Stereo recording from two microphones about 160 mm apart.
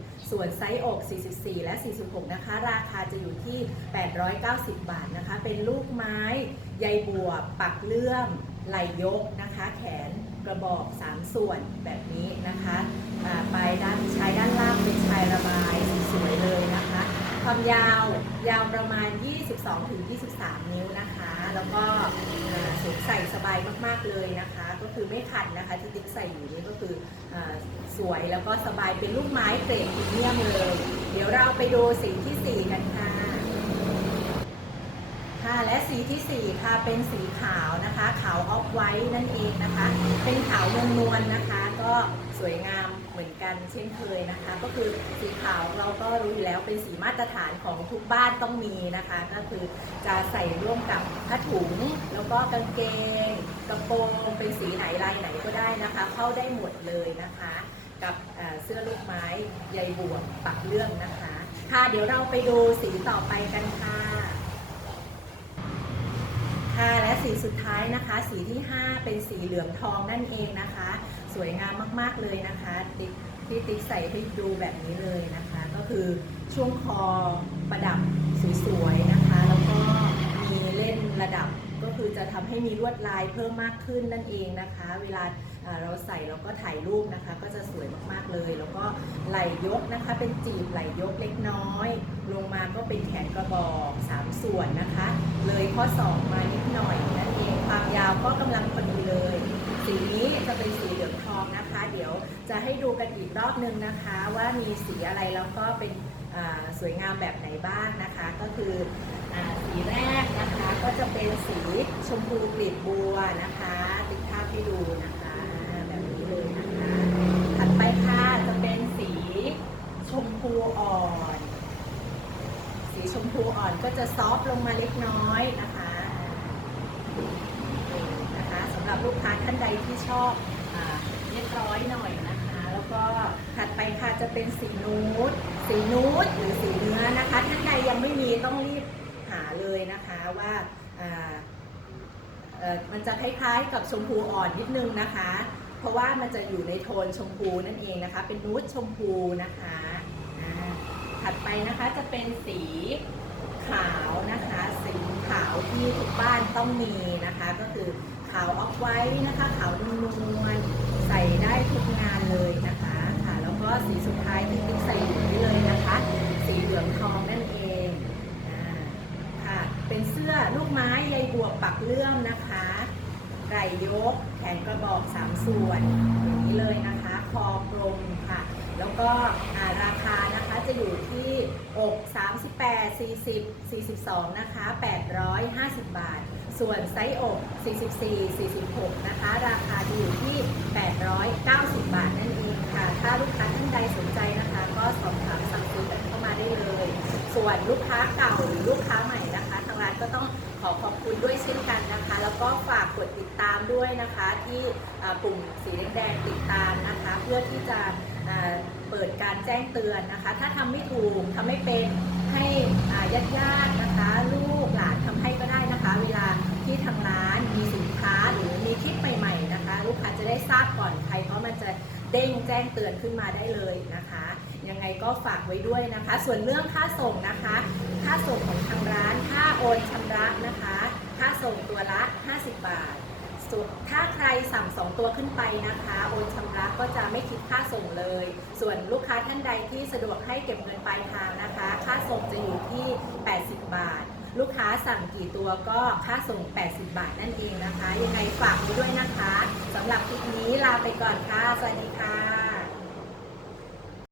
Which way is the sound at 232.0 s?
20° right (ahead or behind).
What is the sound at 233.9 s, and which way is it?
A woman's voice, 20° right (ahead or behind).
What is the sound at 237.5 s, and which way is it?
A woman's voice, 20° right (ahead or behind).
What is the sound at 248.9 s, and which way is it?
A woman's voice, 20° right (ahead or behind).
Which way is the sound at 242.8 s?
20° right (ahead or behind).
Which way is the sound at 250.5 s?
20° right (ahead or behind).